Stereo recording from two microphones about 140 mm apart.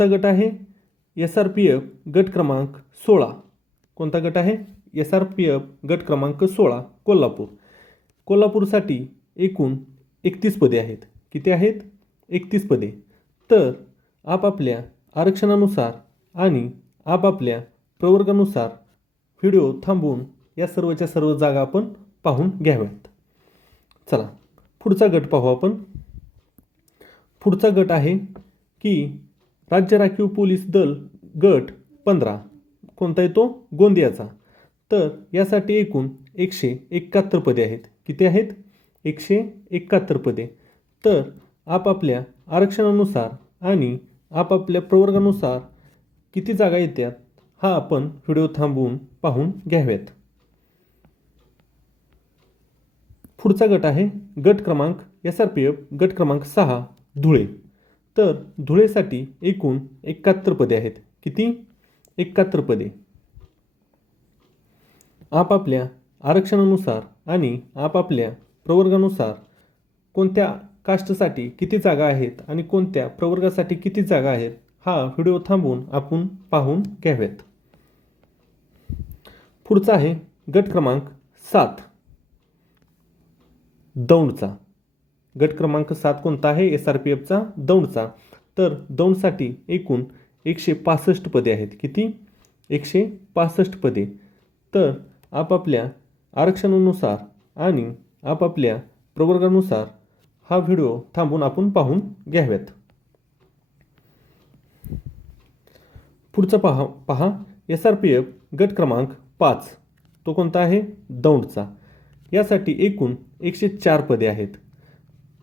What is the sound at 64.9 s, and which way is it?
Speech, 20° left (ahead or behind).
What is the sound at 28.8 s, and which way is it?
Speech, 20° left (ahead or behind).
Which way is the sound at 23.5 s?
20° left (ahead or behind).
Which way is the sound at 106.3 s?
20° left (ahead or behind).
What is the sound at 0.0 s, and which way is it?
Speech, 20° left (ahead or behind).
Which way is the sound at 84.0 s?
15° left (ahead or behind).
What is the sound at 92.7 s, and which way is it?
Speech, 20° left (ahead or behind).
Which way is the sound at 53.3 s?
20° left (ahead or behind).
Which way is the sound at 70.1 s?
20° left (ahead or behind).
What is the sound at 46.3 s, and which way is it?
Speech, 25° left (ahead or behind).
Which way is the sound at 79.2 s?
20° left (ahead or behind).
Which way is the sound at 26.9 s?
20° left (ahead or behind).